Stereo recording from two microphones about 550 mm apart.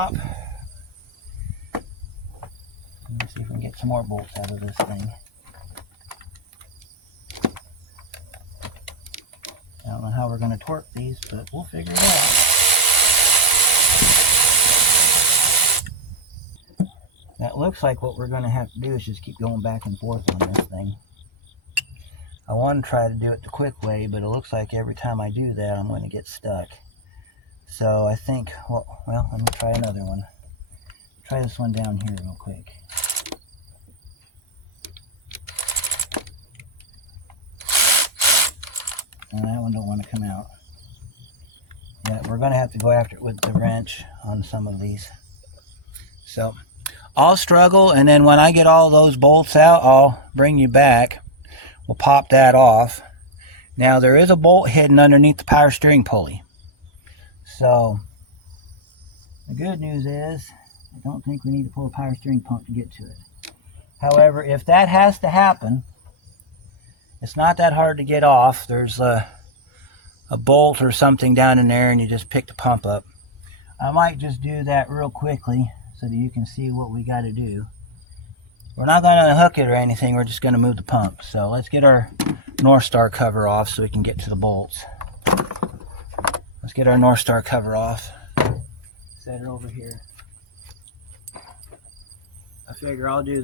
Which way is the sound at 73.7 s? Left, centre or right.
Right.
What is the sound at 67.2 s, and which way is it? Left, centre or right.
Speech, right.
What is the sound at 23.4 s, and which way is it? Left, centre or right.
Speech, right.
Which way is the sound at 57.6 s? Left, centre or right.
Right.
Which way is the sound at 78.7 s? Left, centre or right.
Right.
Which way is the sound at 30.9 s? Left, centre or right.
Right.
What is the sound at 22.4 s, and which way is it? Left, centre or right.
Speech, right.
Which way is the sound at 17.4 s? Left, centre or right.
Right.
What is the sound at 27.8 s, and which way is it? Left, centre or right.
Speech, right.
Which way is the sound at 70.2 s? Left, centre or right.
Right.